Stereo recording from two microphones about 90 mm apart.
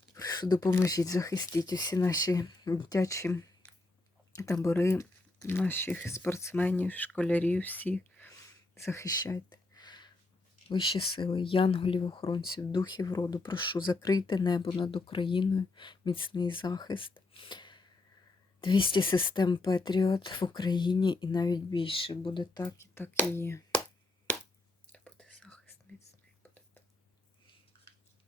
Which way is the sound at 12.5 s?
55° left (ahead or behind).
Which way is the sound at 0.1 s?
45° left (ahead or behind).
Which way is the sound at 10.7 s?
75° left (ahead or behind).